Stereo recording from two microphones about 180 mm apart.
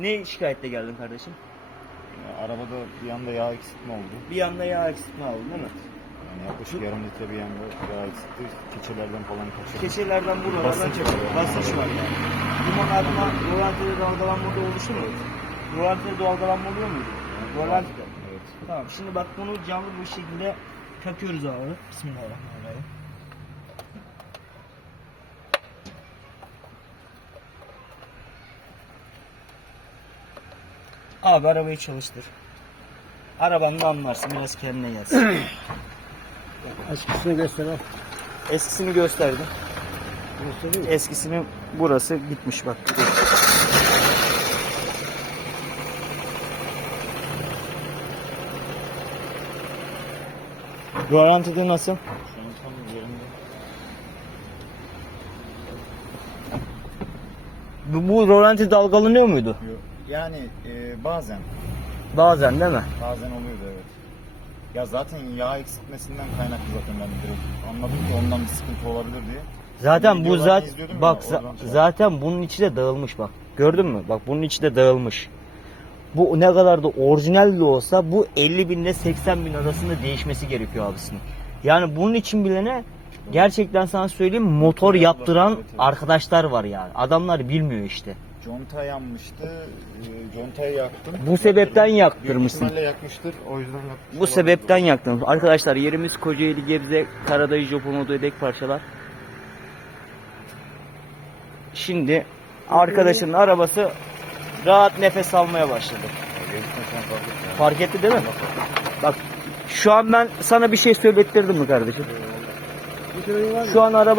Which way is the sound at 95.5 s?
10° right (ahead or behind).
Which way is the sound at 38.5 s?
15° left (ahead or behind).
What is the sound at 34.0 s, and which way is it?
Speech, 35° left (ahead or behind).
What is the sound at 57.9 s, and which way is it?
A man's voice, 5° left (ahead or behind).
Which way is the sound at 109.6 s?
Centre (ahead or behind).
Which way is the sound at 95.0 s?
20° left (ahead or behind).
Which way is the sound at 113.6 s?
20° left (ahead or behind).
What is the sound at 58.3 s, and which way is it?
A man's voice, 20° left (ahead or behind).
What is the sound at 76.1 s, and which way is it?
Speech, 25° left (ahead or behind).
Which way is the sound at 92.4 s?
35° left (ahead or behind).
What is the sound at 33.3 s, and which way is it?
A man's voice, 45° left (ahead or behind).